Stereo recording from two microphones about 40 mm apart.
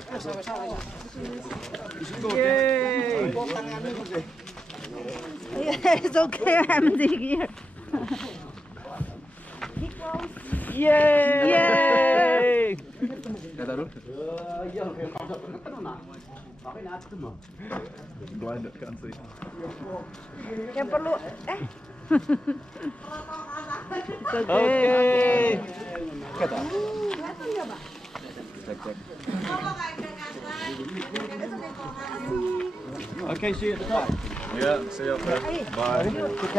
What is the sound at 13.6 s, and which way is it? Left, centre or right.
Speech, left.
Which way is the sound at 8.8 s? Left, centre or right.
Left.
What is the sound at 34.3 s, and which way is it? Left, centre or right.
Rowboat, left.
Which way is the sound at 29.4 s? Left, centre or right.
Centre.